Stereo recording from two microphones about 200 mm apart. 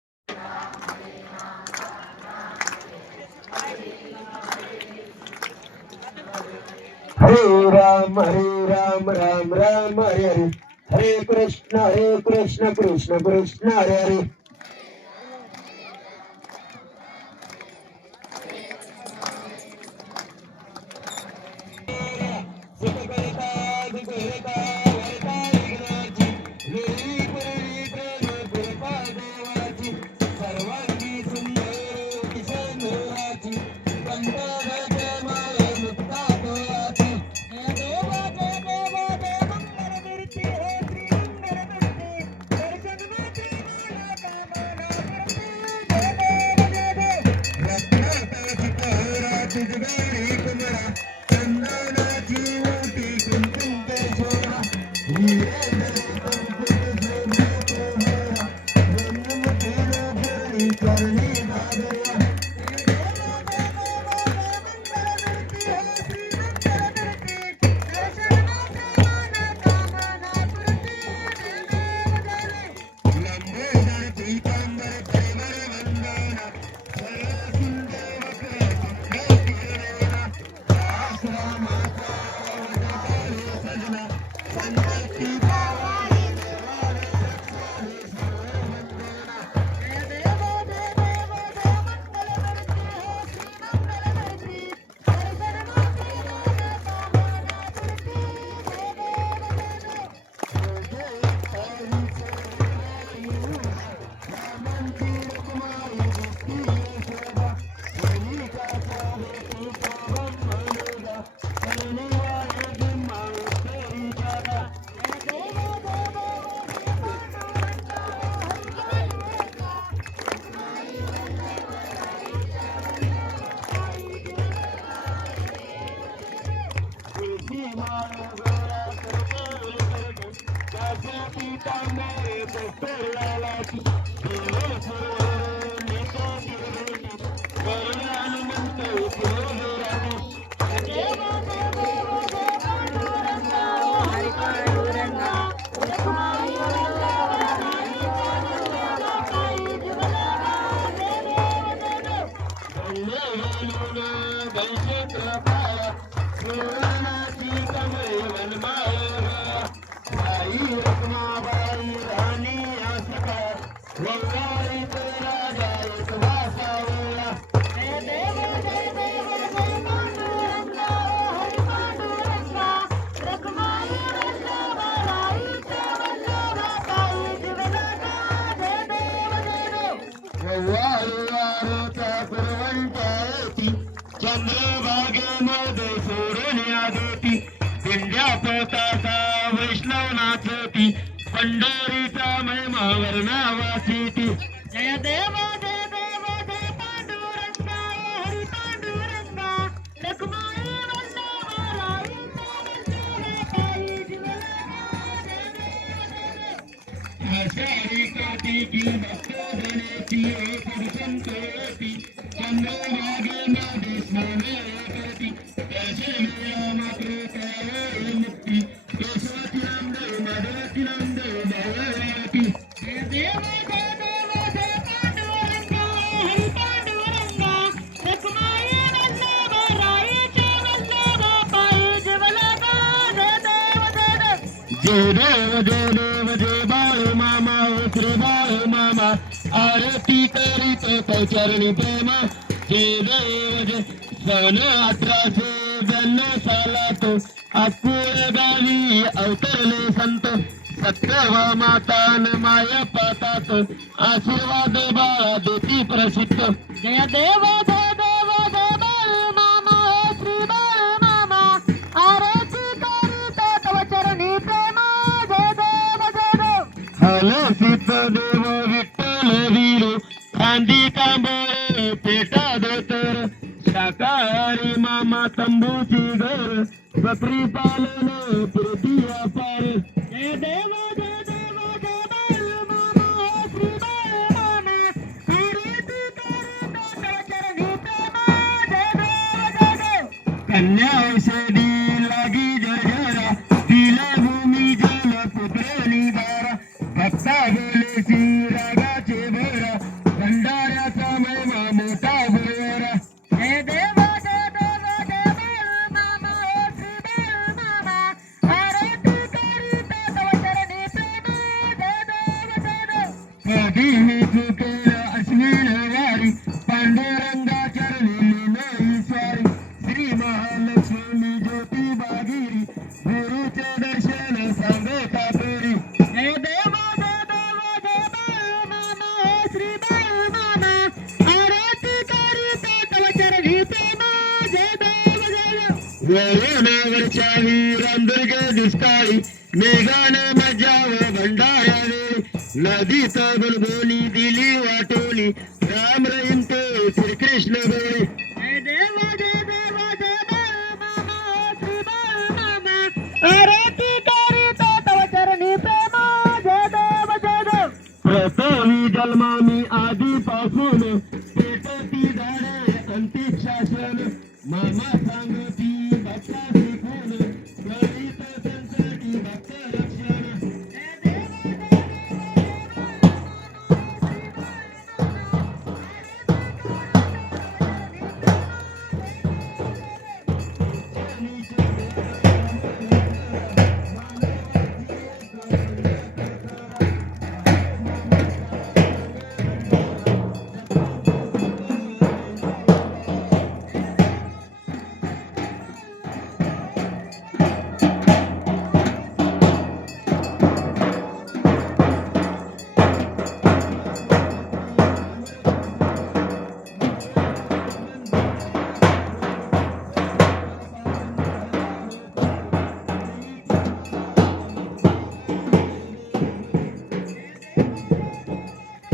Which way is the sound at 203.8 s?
55° right (ahead or behind).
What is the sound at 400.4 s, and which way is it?
Music, 15° left (ahead or behind).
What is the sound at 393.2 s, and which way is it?
Music, 35° left (ahead or behind).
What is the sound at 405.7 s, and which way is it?
Timpani, 10° right (ahead or behind).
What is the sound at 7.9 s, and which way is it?
Speech, 30° left (ahead or behind).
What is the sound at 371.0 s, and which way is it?
Music, 40° right (ahead or behind).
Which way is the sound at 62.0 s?
45° left (ahead or behind).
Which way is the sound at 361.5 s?
35° left (ahead or behind).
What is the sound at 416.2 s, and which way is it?
Cowbell, 45° right (ahead or behind).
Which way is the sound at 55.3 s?
50° left (ahead or behind).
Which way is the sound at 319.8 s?
55° left (ahead or behind).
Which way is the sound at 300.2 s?
50° left (ahead or behind).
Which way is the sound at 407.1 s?
5° right (ahead or behind).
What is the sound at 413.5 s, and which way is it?
Music, 20° right (ahead or behind).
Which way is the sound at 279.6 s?
35° left (ahead or behind).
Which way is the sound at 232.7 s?
20° right (ahead or behind).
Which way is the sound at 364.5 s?
30° left (ahead or behind).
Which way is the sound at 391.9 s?
5° left (ahead or behind).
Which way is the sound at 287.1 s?
60° left (ahead or behind).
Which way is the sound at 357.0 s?
5° right (ahead or behind).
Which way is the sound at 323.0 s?
55° left (ahead or behind).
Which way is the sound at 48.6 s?
50° right (ahead or behind).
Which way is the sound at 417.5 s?
45° right (ahead or behind).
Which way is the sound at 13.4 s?
20° right (ahead or behind).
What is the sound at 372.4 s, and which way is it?
Music, 30° right (ahead or behind).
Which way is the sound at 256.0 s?
30° right (ahead or behind).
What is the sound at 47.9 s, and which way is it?
Music, 50° left (ahead or behind).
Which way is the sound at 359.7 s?
20° left (ahead or behind).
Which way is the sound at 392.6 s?
25° left (ahead or behind).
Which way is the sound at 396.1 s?
55° left (ahead or behind).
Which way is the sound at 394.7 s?
55° left (ahead or behind).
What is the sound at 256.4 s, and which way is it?
Music, 25° right (ahead or behind).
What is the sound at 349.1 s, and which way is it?
Music, 50° left (ahead or behind).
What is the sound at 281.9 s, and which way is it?
Music, 30° left (ahead or behind).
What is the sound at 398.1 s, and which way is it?
Music, 35° left (ahead or behind).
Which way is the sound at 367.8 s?
55° right (ahead or behind).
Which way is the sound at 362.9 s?
35° left (ahead or behind).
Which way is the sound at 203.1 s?
40° right (ahead or behind).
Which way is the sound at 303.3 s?
50° left (ahead or behind).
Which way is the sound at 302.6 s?
50° left (ahead or behind).